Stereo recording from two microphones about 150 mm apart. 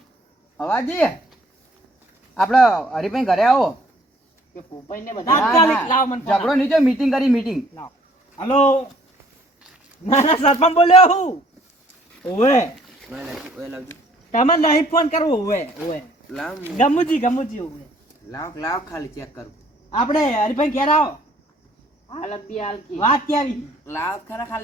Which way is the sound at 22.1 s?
40° left (ahead or behind).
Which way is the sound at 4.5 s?
60° left (ahead or behind).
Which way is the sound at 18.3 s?
25° left (ahead or behind).